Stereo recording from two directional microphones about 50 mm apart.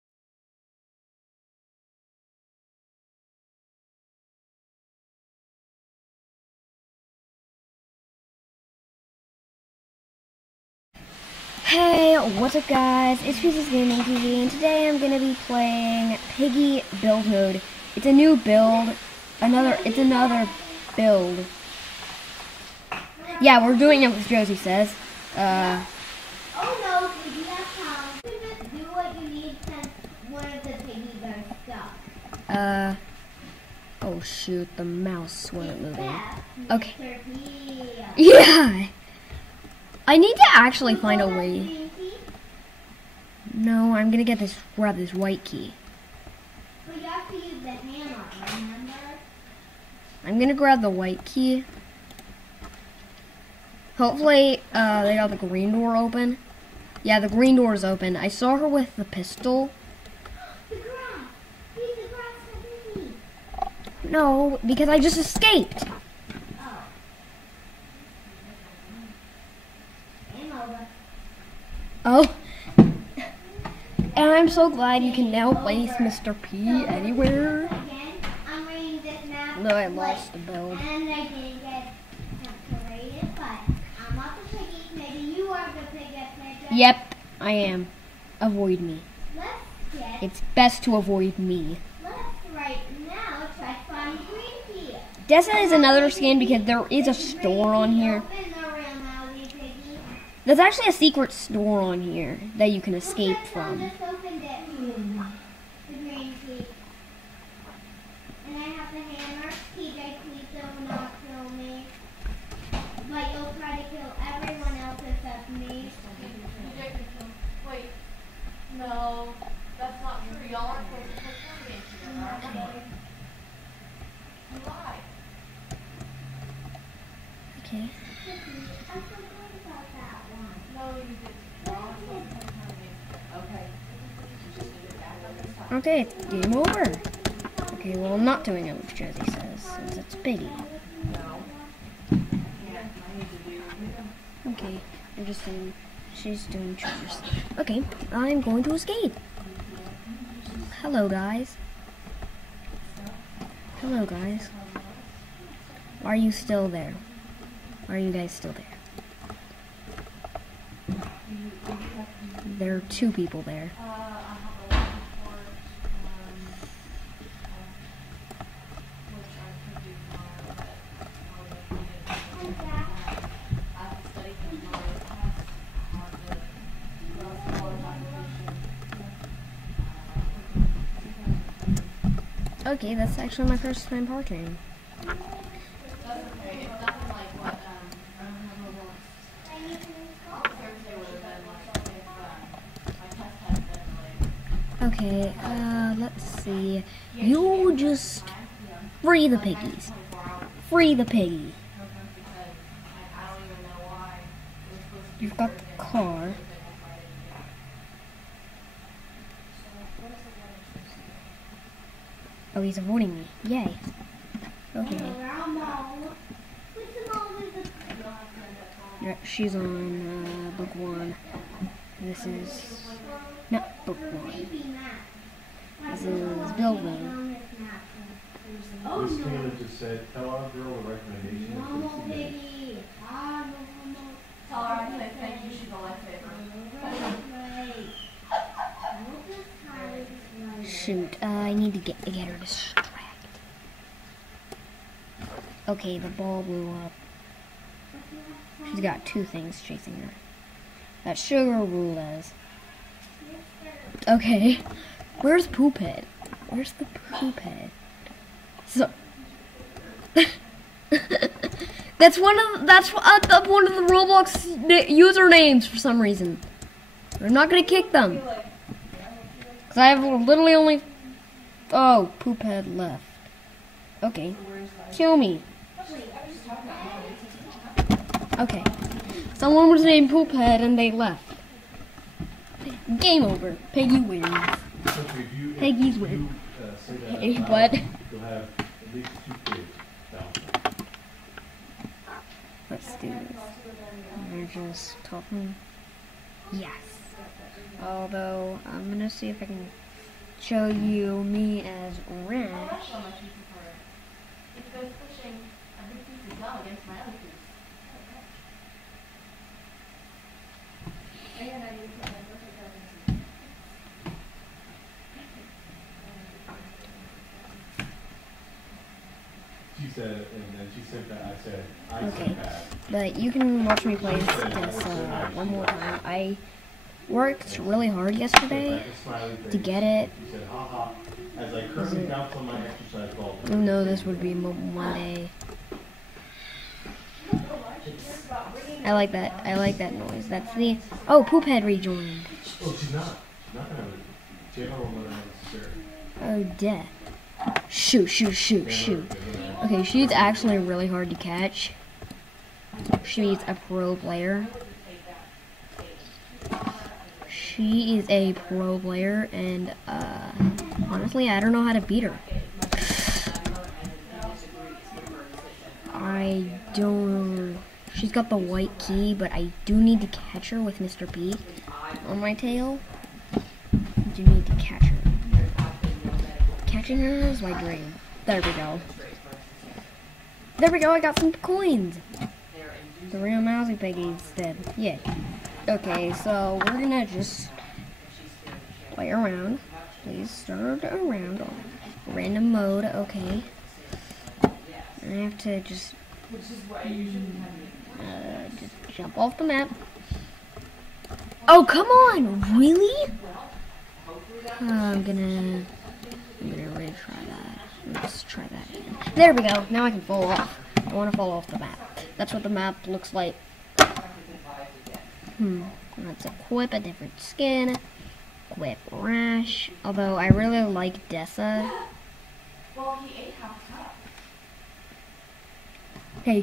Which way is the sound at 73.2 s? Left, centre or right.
Centre.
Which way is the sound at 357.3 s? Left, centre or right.
Centre.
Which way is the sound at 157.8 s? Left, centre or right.
Centre.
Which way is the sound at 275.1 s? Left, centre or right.
Left.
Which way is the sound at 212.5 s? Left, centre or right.
Centre.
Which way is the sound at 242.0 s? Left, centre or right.
Centre.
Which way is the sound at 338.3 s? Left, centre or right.
Centre.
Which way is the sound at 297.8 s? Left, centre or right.
Centre.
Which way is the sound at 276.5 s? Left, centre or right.
Centre.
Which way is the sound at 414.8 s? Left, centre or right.
Centre.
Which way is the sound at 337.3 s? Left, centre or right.
Right.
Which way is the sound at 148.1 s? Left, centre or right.
Centre.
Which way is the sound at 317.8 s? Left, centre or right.
Left.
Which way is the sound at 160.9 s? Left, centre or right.
Centre.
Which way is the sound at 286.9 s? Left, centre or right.
Centre.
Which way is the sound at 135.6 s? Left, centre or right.
Centre.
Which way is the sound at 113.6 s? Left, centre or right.
Centre.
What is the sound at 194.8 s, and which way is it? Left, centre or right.
A woman's voice, centre.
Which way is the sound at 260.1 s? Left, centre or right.
Centre.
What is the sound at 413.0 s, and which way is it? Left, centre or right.
Arrow, centre.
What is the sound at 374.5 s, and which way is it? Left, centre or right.
Music, centre.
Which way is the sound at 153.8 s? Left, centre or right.
Centre.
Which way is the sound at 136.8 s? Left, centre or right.
Centre.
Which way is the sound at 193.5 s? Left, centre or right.
Right.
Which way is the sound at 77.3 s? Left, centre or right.
Centre.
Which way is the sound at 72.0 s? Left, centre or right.
Centre.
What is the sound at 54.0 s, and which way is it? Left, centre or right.
Speech, centre.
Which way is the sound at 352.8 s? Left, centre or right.
Centre.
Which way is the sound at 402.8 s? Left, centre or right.
Centre.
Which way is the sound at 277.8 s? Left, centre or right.
Centre.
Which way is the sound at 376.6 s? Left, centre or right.
Centre.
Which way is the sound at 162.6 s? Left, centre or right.
Centre.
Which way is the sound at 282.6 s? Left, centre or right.
Centre.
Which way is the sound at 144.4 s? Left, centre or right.
Right.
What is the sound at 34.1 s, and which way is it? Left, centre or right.
Speech, centre.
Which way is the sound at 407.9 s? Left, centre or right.
Centre.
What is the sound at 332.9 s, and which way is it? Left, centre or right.
A man's voice, right.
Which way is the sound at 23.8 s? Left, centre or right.
Centre.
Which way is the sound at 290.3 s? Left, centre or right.
Right.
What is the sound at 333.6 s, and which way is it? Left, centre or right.
Speech, centre.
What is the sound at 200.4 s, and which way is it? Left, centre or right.
A woman's voice, centre.